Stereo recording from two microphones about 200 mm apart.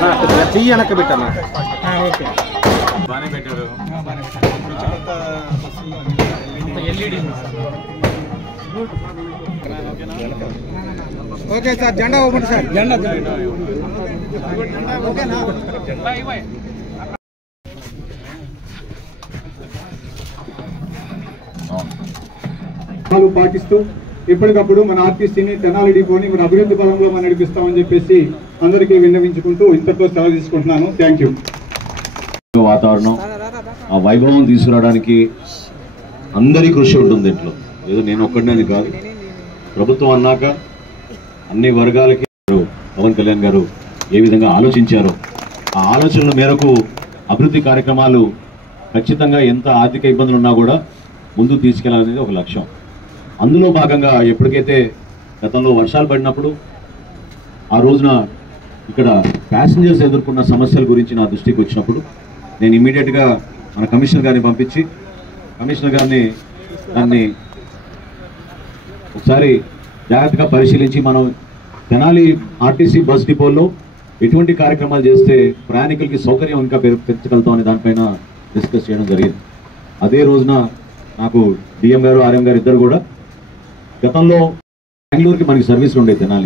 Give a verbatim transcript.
చెయ్యనక్క పెట్టాను బాగానే పెట్టారు ఎల్ఈడి ఓకే సార్ జెండా ఓపెన్ సార్ జెండా ఓకేనా జెండా ఇవ్వండి పాటిస్తూ ఎప్పటికప్పుడు మన ఆర్టీసీని తెనాలి డిపోని మన అభివృద్ధి పదంలో మనం నడిపిస్తామని చెప్పేసి అందరికీ విన్నవించుకుంటూ ఇంతతో సెలవు తీసుకుంటున్నాను. Thank you. వాతావరణం ఆ వైభవం తీసుకురావడానికి అందరి కృషి ఉంటుంది. ఇంట్లో ఏదో నేను ఒక్కడిని కాదు, ప్రభుత్వం అన్నాక అన్ని వర్గాలకి పవన్ కళ్యాణ్ గారు ఏ విధంగా ఆలోచించారో ఆ ఆలోచనల మేరకు అభివృద్ధి కార్యక్రమాలు ఖచ్చితంగా ఎంత ఆర్థిక ఇబ్బందులు ఉన్నా కూడా ముందుకు తీసుకెళ్లాలనేది ఒక లక్ష్యం. అందులో భాగంగా ఎప్పటికైతే గతంలో వర్షాలు పడినప్పుడు ఆ రోజున ఇక్కడ ప్యాసింజర్స్ ఎదుర్కొన్న సమస్యల గురించి నా దృష్టికి వచ్చినప్పుడు నేను ఇమ్మీడియట్గా మన కమిషనర్ గారిని పంపించి కమిషనర్ గారిని దాన్ని ఒకసారి జాగ్రత్తగా పరిశీలించి మనం తెనాలి ఆర్టీసీ బస్ డిపోల్లో ఎటువంటి కార్యక్రమాలు చేస్తే ప్రయాణికులకి సౌకర్యం ఇంకా పెంచగలుగుతాం అనే దానిపైన డిస్కస్ చేయడం జరిగింది. అదే రోజున నాకు డిఎం గారు ఆర్ఎం గారు ఇద్దరు కూడా గతంలో బెంగళూరుకి మనకి సర్వీసులు ఉండేది తెనాలి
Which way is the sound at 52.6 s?
40° left (ahead or behind).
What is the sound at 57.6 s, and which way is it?
A man's voice, 55° left (ahead or behind).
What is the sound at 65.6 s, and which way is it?
Speech, 55° left (ahead or behind).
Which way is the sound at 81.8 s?
55° left (ahead or behind).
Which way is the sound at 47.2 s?
55° left (ahead or behind).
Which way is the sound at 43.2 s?
50° left (ahead or behind).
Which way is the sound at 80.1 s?
50° left (ahead or behind).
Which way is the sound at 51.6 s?
65° left (ahead or behind).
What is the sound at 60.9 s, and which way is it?
A man's voice, 50° left (ahead or behind).